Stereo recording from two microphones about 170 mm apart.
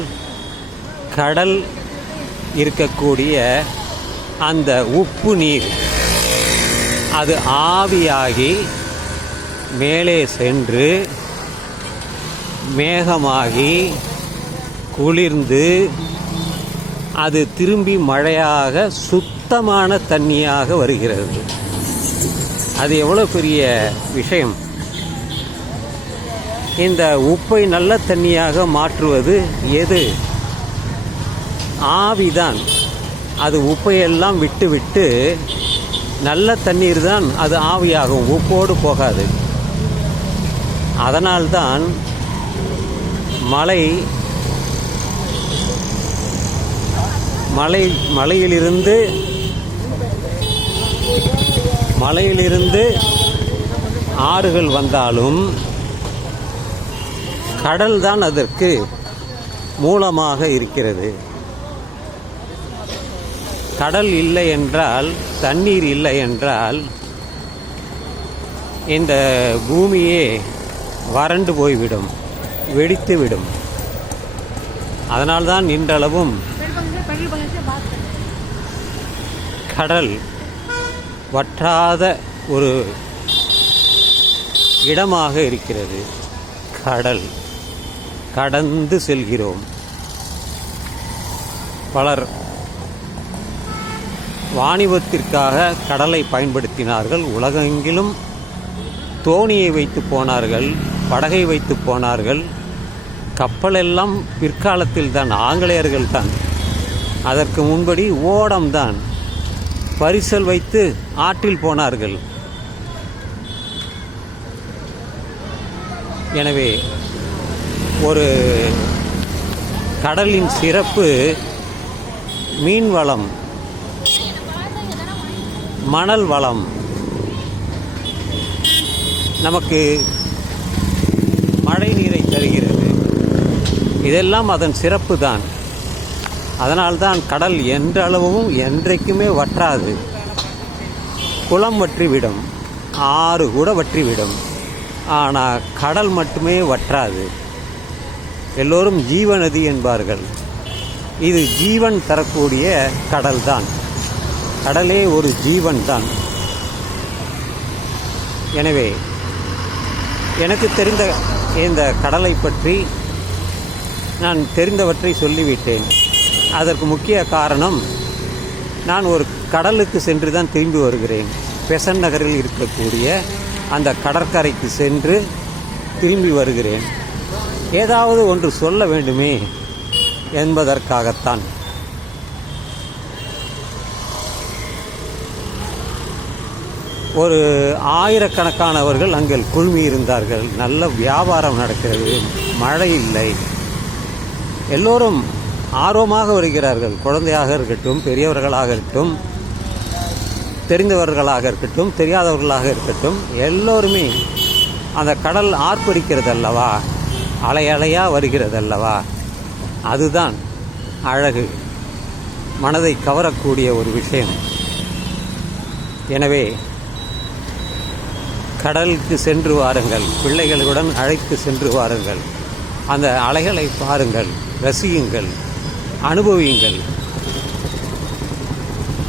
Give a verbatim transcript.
கடல் இருக்கக்கூடிய அந்த உப்பு நீர் அது ஆவியாகி மேலே சென்று மேகமாகி குளிர்ந்து அது திரும்பி மழையாக சுத்தமான தண்ணியாக வருகிறது. அது எவ்வளோ பெரிய விஷயம்! இந்த உப்பை நல்ல தண்ணியாக மாற்றுவது எது? ஆவிதான். அது உப்பையெல்லாம் விட்டு விட்டு நல்ல தண்ணீர் தான் அது ஆவியாகும், உப்போடு போகாது. அதனால்தான் மலை மலை மலையிலிருந்து மலையிலிருந்து ஆறுகள் வந்தாலும் கடல் தான் அதற்கு மூலமாக இருக்கிறது. கடல் இல்லை என்றால், தண்ணீர் இல்லை என்றால் இந்த பூமியே வறண்டு போய்விடும், வெடித்துவிடும். அதனால்தான் இன்றளவும் கடல் வற்றாத ஒரு இடமாக இருக்கிறது. கடல் கடந்து செல்கிறோம். பலர் வாணிபத்திற்காக கடலை பயன்படுத்தினார்கள். உலகெங்கிலும் தோணியை வைத்து போனார்கள், படகை வைத்து போனார்கள். கப்பலெல்லாம் பிற்காலத்தில் தான், ஆங்கிலேயர்கள் தான். அதற்கு முன்படி ஓடம்தான். பரிசல் வைத்து ஆற்றில் போனார்கள். எனவே ஒரு கடலின் சிறப்பு மீன் வளம், மணல் வளம். நமக்கு மழை நீரை தருகிறது. இதெல்லாம் அதன் சிறப்பு தான். அதனால்தான் கடல் என்றளவும் என்றைக்குமே வற்றாது. குளம் வற்றிவிடும், ஆறு கூட வற்றிவிடும், ஆனால் கடல் மட்டுமே வற்றாது. எல்லோரும் ஜீவநதி என்பார்கள். இது ஜீவன் தரக்கூடிய கடல் தான். கடலே ஒரு ஜீவன் தான். எனவே எனக்கு தெரிந்த இந்த கடலை பற்றி நான் தெரிந்தவற்றை சொல்லிவிட்டேன். அதற்கு முக்கிய காரணம், நான் ஒரு கடலுக்கு சென்று தான் திரும்பி வருகிறேன். பெசன்ட் நகரில் இருக்கக்கூடிய அந்த கடற்கரைக்கு சென்று திரும்பி வருகிறேன். ஏதாவது ஒன்று சொல்ல வேண்டுமே என்பதற்காகத்தான். ஒரு ஆயிரக்கணக்கானவர்கள் அங்கே குழுமி இருந்தார்கள். நல்ல வியாபாரம் நடக்கிறது, மழை இல்லை. எல்லோரும் ஆர்வமாக வருகிறார்கள். குழந்தையாக இருக்கட்டும், பெரியவர்களாக இருக்கட்டும், தெரிந்தவர்களாக இருக்கட்டும், தெரியாதவர்களாக இருக்கட்டும், எல்லோருமே அந்த கடல் ஆர்ப்பரிக்கிறது அல்லவா, அலை அலையாக வருகிறது அல்லவா, அதுதான் அழகு, மனதை கவரக்கூடிய ஒரு விஷயம். எனவே கடலுக்கு சென்று வாருங்கள், பிள்ளைகளுடன் அழைத்து சென்று வாருங்கள். அந்த அலைகளை பாருங்கள், ரசியுங்கள், அனுபவியுங்கள்.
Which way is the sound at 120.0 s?
15° right (ahead or behind).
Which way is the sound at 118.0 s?
15° right (ahead or behind).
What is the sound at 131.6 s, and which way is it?
Vehicle, 15° right (ahead or behind).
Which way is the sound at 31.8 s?
15° right (ahead or behind).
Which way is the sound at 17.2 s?
10° right (ahead or behind).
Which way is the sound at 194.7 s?
20° right (ahead or behind).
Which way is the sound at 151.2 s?
15° right (ahead or behind).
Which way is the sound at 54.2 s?
10° right (ahead or behind).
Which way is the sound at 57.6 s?
10° right (ahead or behind).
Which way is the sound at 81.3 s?
15° right (ahead or behind).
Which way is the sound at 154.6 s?
20° right (ahead or behind).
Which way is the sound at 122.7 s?
15° right (ahead or behind).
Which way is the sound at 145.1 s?
10° right (ahead or behind).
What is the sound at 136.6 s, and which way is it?
Speech, 15° right (ahead or behind).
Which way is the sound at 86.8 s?
15° right (ahead or behind).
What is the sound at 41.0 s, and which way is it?
Speech, 10° right (ahead or behind).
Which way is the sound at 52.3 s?
15° right (ahead or behind).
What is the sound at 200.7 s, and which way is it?
Speech, 15° right (ahead or behind).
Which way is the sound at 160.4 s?
15° right (ahead or behind).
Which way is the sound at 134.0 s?
10° right (ahead or behind).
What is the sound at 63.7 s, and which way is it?
Speech, 10° right (ahead or behind).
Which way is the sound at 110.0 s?
15° right (ahead or behind).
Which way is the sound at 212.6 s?
15° right (ahead or behind).